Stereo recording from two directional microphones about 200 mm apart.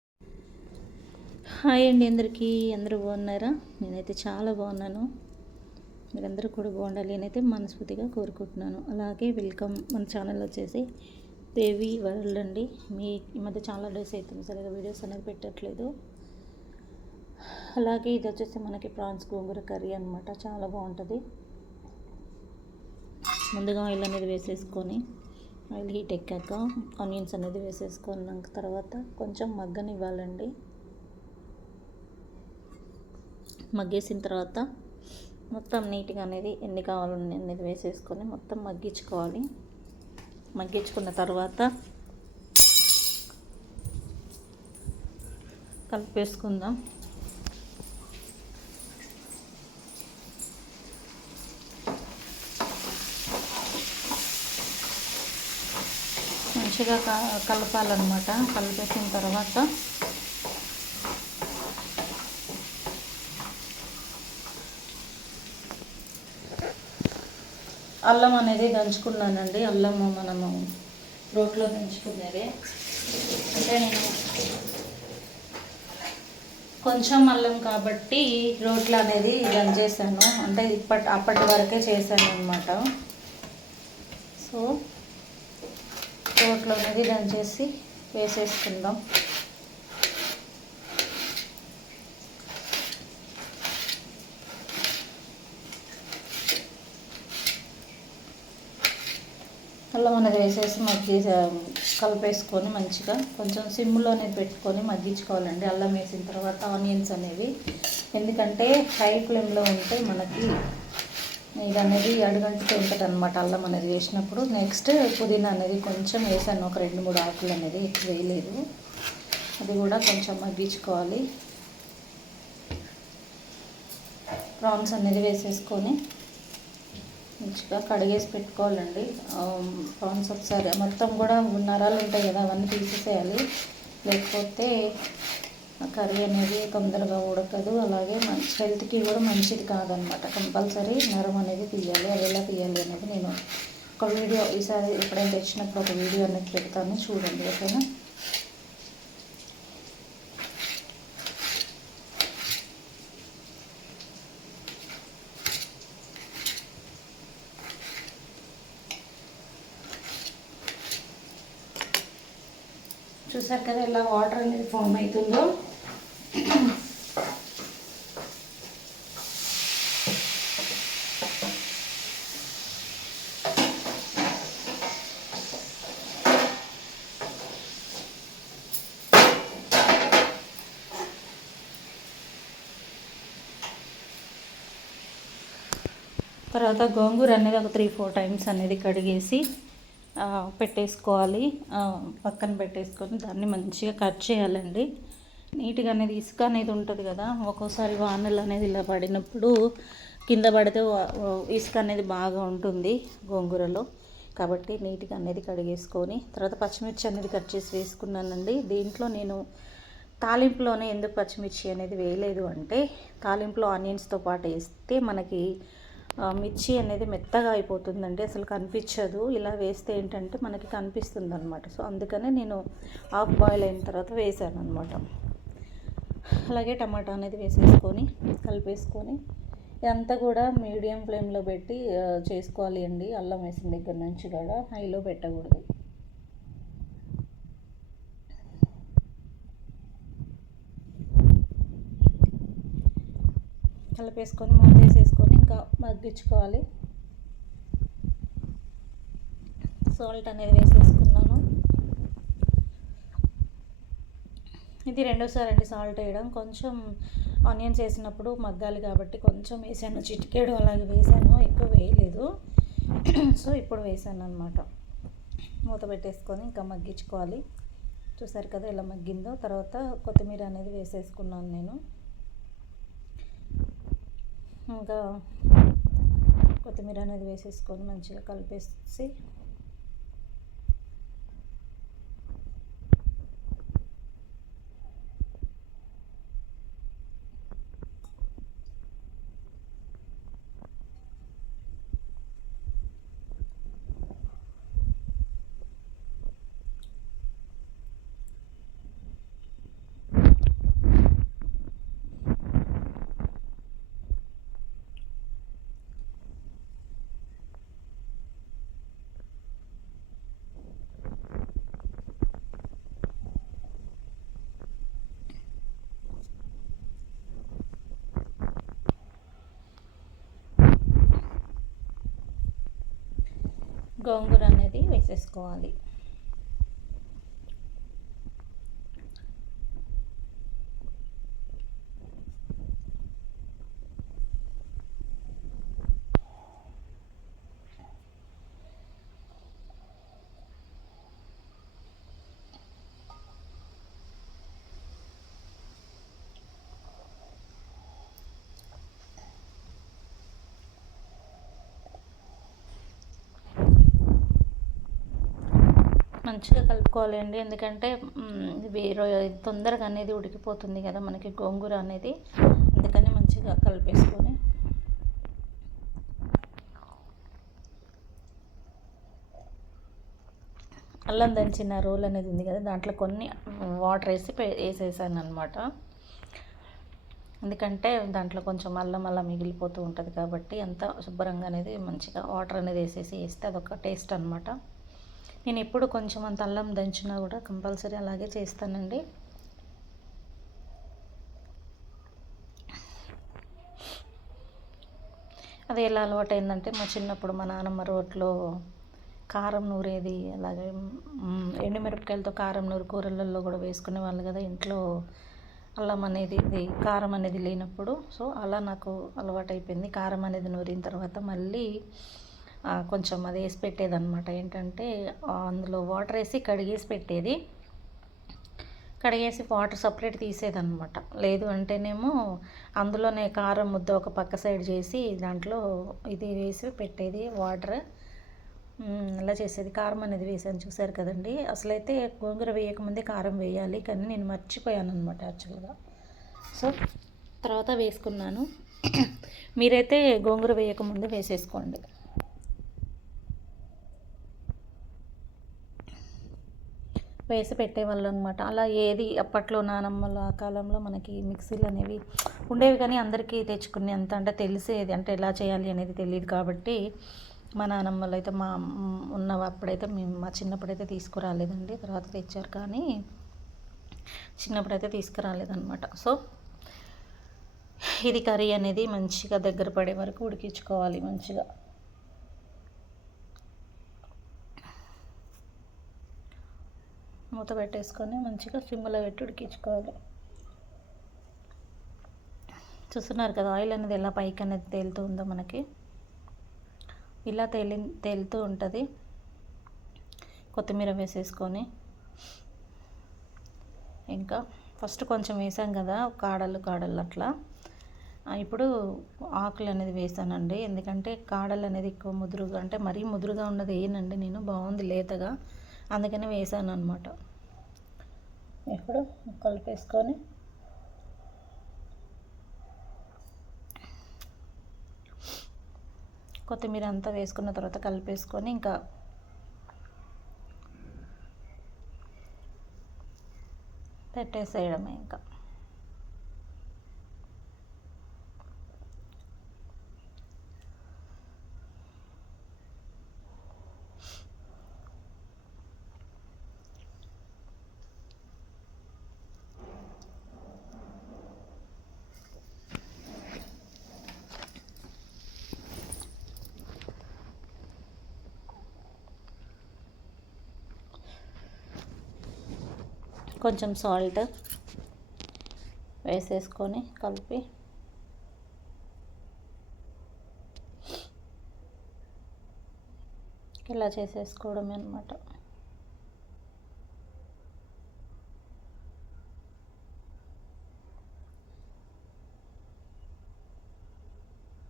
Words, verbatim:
Hi అండి అందరికీ. అందరూ బాగున్నారా? నేనైతే చాలా బాగున్నాను. మీరందరూ కూడా బాగుండాలి నేనైతే మనస్ఫూర్తిగా కోరుకుంటున్నాను. అలాగే వెల్కమ్ మన ఛానల్ వచ్చేసి దేవి వరల్డ్ అండి. మీ ఈ మధ్య చాలా డేస్ అవుతుంది సరిగా వీడియోస్ అనేది పెట్టట్లేదు. అలాగే ఇది వచ్చేసి మనకి ప్రాన్స్ గోంగూర కర్రీ అనమాట. చాలా బాగుంటుంది. ముందుగా ఆయిల్ అనేది వేసేసుకొని ఆయిల్ హీట్ ఎక్కాక ఆనియన్స్ అనేది వేసేసుకున్నాక తర్వాత కొంచెం మగ్గనివ్వాలండి. మగ్గేసిన తర్వాత మొత్తం నీట్గా అనేది ఎన్ని కావాలని అనేది వేసేసుకొని మొత్తం మగ్గించుకోవాలి. మగ్గించుకున్న తర్వాత కలిపేసుకుందాం. మంచిగా కలపాలన్నమాట. కలిపేసిన తర్వాత అల్లం అనేది దంచుకున్నానండి. అల్లము మనము రోట్లో దంచుకునేది. అంటే నేను కొంచెం అల్లం కాబట్టి రోట్లో అనేది దంచేసాను. అంటే ఇప్పటి అప్పటి వరకే చేశాను అనమాట. సో రోట్లో అనేది దంచేసి వేసేసుకుందాం. అల్లం అనేది వేసేసి మగ్గి కలిపేసుకొని మంచిగా కొంచెం సిమ్లో అనేది పెట్టుకొని మగ్గించుకోవాలండి. అల్లం వేసిన తర్వాత ఆనియన్స్ అనేవి, ఎందుకంటే హై ఫ్లేమ్లో ఉంటే మనకి ఇది అనేది అడుగంటుతూ ఉంటుంది అనమాట. అల్లం అనేది వేసినప్పుడు నెక్స్ట్ పుదీనా అనేది కొంచెం వేసాను, ఒక రెండు మూడు ఆకులు అనేది ఎక్కువ వేయలేదు. అది కూడా కొంచెం మగ్గించుకోవాలి. ప్రాన్స్ అనేది వేసేసుకొని మంచిగా కడిగేసి పెట్టుకోవాలండి. ప్రాన్స్ ఒకసారి మొత్తం కూడా నరాలు ఉంటాయి కదా, అవన్నీ తీసేసేయాలి. లేకపోతే కర్రీ అనేది తొందరగా ఉడకదు. అలాగే మంచి హెల్త్కి కూడా మంచిది కాదనమాట. కంపల్సరీ నరం అనేది తీయాలి. అది ఎలా తీయాలి అనేది నేను ఒక వీడియో ఈసారి ఎప్పుడైనా తెచ్చినప్పుడు ఒక వీడియో అనేది పెడతాను, చూడండి ఓకేనా. చూసారు కదా ఇలా వాటర్ అనేది ఫామ్ అవుతుందో. తర్వాత గోంగూర అనేది ఒక త్రీ ఫోర్ టైమ్స్ అనేది కడిగేసి పెట్టేసుకోవాలి. పక్కన పెట్టేసుకొని దాన్ని మంచిగా కట్ చేయాలండి. నీట్గా అనేది ఇసుక అనేది ఉంటుంది కదా, ఒక్కోసారి వానలు అనేది ఇలా పడినప్పుడు కింద పడితే ఇసుక అనేది బాగా ఉంటుంది గోంగూరలో. కాబట్టి నీట్గా అనేది కడిగేసుకొని తర్వాత పచ్చిమిర్చి అనేది కట్ చేసి వేసుకున్నానండి. దీంట్లో నేను తాలింపులోనే ఎందుకు పచ్చిమిర్చి అనేది వేయలేదు అంటే, తాలింపులో ఆనియన్స్తో పాటు వేస్తే మనకి మిర్చి అనేది మెత్తగా అయిపోతుందండి, అసలు కనిపించదు. ఇలా వేస్తే ఏంటంటే మనకి కనిపిస్తుంది అనమాట. సో అందుకనే నేను హాఫ్ బాయిల్ అయిన తర్వాత వేసాను అనమాట. అలాగే టమాటా అనేది వేసేసుకొని కలిపేసుకొని ఇదంతా కూడా మీడియం ఫ్లేమ్లో పెట్టి చేసుకోవాలి అండి. అల్లం వేసిన దగ్గర నుంచి కూడా హైలో పెట్టకూడదు. కలిపేసుకొని మూత వేసేసుకొని ఇంకా మగ్గించుకోవాలి. సాల్ట్ అనేది వేసేసుకున్నాను. ఇది రెండోసారి అండి సాల్ట్ వేయడం. కొంచెం ఆనియన్స్ వేసినప్పుడు మగ్గాలి కాబట్టి కొంచెం వేసాను, చిటికేడు అలాగే వేసాను, ఎక్కువ వేయలేదు. సో ఇప్పుడు వేసాను అనమాట. మూత పెట్టేసుకొని ఇంకా మగ్గించుకోవాలి. చూసారు కదా ఎలా మగ్గిందో. తర్వాత కొత్తిమీర అనేది వేసేసుకున్నాను నేను. ఇంకా కొత్తిమీర అనేది వేసేసుకొని మంచిగా కలిపేసి గోంగూర అనేది వేసేసుకోవాలి. మంచిగా కలుపుకోవాలండి, ఎందుకంటే వేరే తొందరగా అనేది ఉడికిపోతుంది కదా మనకి గోంగూర అనేది, అందుకని మంచిగా కలిపేసుకొని అల్లం దంచిన రోల్ అనేది ఉంది కదా దాంట్లో కొన్ని వాటర్ వేసి వేసేసాను అనమాట. ఎందుకంటే దాంట్లో కొంచెం అల్లం అల్లం మిగిలిపోతూ ఉంటుంది కాబట్టి అంత శుభ్రంగా అనేది మంచిగా వాటర్ అనేది వేసేసి వేస్తే అదొక టేస్ట్ అనమాట. నేను ఎప్పుడు కొంచెం అంత అల్లం దంచినా కూడా కంపల్సరీ అలాగే చేస్తానండి. అది ఎలా అలవాటు అయిందంటే మా చిన్నప్పుడు మా నాన్నమ్మ రోట్లో కారం నూరేది, అలాగే ఎండుమిరపకాయలతో కారం నూరు కూరలలో కూడా వేసుకునే వాళ్ళు కదా ఇంట్లో అల్లం అనేది ఇది కారం అనేది లేనప్పుడు. సో అలా నాకు అలవాటు అయిపోయింది. కారం అనేది నూరిన తర్వాత మళ్ళీ కొంచెం అది వేసి పెట్టేది అనమాట. ఏంటంటే అందులో వాటర్ వేసి కడిగేసి పెట్టేది, కడిగేసి వాటర్ సపరేట్ తీసేదన్నమాట. లేదు అంటేనేమో అందులోనే కారం ముద్ద ఒక పక్క సైడ్ చేసి దాంట్లో ఇది వేసి పెట్టేది వాటర్, అలా చేసేది. కారం అనేది వేసాను చూసారు కదండి. అసలైతే గోంగూర వేయకముందే కారం వేయాలి, కానీ నేను మర్చిపోయాను అనమాట యాక్చువల్గా. సో తర్వాత వేసుకున్నాను. మీరైతే గోంగూర వేయకముందే వేసేసుకోండి. వేసి పెట్టేవాళ్ళు అనమాట. అలా ఏది అప్పట్లో నానమ్మల ఆ కాలంలో మనకి మిక్సీలు అనేవి ఉండేవి, కానీ అందరికీ తెచ్చుకునే అంత అంటే తెలిసేది అంటే ఎలా చేయాలి అనేది తెలియదు కాబట్టి మా నానమ్మలు అయితే మా ఉన్న అప్పుడైతే మేము మా చిన్నప్పుడైతే తీసుకురాలేదండి, తర్వాత తెచ్చారు కానీ చిన్నప్పుడైతే తీసుకురాలేదన్నమాట. సో ఇది కర్రీ అనేది మంచిగా దగ్గర పడే వరకు ఉడికించుకోవాలి మంచిగా. మూత పెట్టేసుకొని మంచిగా సిమ్లో పెట్టి ఉడికించుకోవాలి. చూస్తున్నారు కదా ఆయిల్ అనేది ఎలా పైకి అనేది తేలుతూ ఉందో మనకి, ఇలా తేలి తేలుతూ ఉంటుంది. కొత్తిమీర వేసేసుకొని ఇంకా ఫస్ట్ కొంచెం వేసాం కదా కాడలు కాడలు అట్లా, ఇప్పుడు ఆకులు అనేది వేసానండి. ఎందుకంటే కాడలు అనేది ఎక్కువ ముదురుగా అంటే మరీ ముదురుగా ఉన్నది వేయనండి నేను, బాగుంది లేతగా, అందుకని వేసాను అనమాట. ఇప్పుడు కలిపేసుకొని కొత్తిమీర అంతా వేసుకున్న తర్వాత కలిపేసుకొని ఇంకా పెట్టేసేయడమే. ఇంకా కొంచెం సాల్ట్ వేసేసుకొని కలిపి ఇలా చేసేసుకోవడమే అన్నమాట.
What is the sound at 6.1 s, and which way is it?
Speech, 5° right (ahead or behind).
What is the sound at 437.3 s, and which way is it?
A woman's voice, 20° right (ahead or behind).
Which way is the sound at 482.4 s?
Centre (ahead or behind).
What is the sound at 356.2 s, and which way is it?
A woman's voice, 5° left (ahead or behind).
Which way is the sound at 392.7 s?
10° right (ahead or behind).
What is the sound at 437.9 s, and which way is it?
A woman's voice, 5° right (ahead or behind).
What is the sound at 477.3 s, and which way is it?
A woman's voice, 5° right (ahead or behind).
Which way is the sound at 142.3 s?
15° left (ahead or behind).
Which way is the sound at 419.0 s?
Centre (ahead or behind).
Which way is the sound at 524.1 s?
5° right (ahead or behind).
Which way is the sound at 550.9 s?
Centre (ahead or behind).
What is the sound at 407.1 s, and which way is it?
A woman's voice, centre (ahead or behind).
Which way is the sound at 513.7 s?
Centre (ahead or behind).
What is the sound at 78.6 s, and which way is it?
Dishes, 10° left (ahead or behind).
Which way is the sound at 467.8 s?
Centre (ahead or behind).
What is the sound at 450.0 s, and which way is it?
A woman's voice, 10° left (ahead or behind).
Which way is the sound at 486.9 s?
10° right (ahead or behind).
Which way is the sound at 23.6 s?
5° left (ahead or behind).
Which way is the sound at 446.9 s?
5° left (ahead or behind).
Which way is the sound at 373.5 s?
10° right (ahead or behind).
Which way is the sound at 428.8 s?
10° right (ahead or behind).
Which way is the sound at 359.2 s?
5° right (ahead or behind).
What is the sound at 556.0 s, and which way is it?
A woman's voice, centre (ahead or behind).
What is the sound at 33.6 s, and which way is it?
A woman's voice, centre (ahead or behind).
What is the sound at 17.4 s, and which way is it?
Speech, centre (ahead or behind).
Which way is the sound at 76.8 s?
Centre (ahead or behind).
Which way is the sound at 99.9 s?
15° left (ahead or behind).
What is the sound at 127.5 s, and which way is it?
Speech, 15° left (ahead or behind).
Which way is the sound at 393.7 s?
Centre (ahead or behind).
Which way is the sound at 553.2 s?
5° left (ahead or behind).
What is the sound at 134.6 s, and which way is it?
Speech, 15° left (ahead or behind).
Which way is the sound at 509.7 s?
Centre (ahead or behind).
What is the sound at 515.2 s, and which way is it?
Sneeze, centre (ahead or behind).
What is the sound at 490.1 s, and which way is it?
Speech, 5° right (ahead or behind).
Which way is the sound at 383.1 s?
10° right (ahead or behind).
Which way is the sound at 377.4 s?
5° right (ahead or behind).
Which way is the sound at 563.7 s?
5° right (ahead or behind).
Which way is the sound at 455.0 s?
Centre (ahead or behind).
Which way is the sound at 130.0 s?
15° left (ahead or behind).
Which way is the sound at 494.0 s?
5° right (ahead or behind).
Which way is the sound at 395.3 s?
5° right (ahead or behind).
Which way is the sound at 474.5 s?
5° right (ahead or behind).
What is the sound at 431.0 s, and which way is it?
A woman's voice, 10° right (ahead or behind).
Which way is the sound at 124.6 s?
15° left (ahead or behind).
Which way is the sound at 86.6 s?
15° left (ahead or behind).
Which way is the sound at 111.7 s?
15° left (ahead or behind).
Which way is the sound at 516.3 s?
Centre (ahead or behind).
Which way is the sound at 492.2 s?
Centre (ahead or behind).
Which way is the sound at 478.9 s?
5° right (ahead or behind).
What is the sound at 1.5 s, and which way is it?
Speech, centre (ahead or behind).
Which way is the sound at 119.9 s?
15° left (ahead or behind).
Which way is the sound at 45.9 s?
10° right (ahead or behind).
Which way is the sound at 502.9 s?
5° right (ahead or behind).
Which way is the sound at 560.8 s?
Centre (ahead or behind).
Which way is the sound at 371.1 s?
5° left (ahead or behind).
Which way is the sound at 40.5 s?
10° right (ahead or behind).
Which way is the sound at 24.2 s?
5° left (ahead or behind).